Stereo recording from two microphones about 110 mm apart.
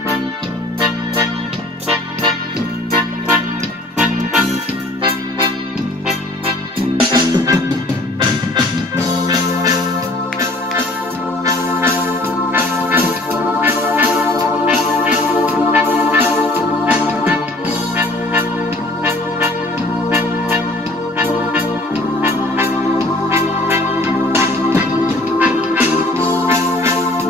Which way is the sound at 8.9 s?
35° right (ahead or behind).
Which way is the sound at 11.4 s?
20° right (ahead or behind).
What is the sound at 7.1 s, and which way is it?
Music, 30° right (ahead or behind).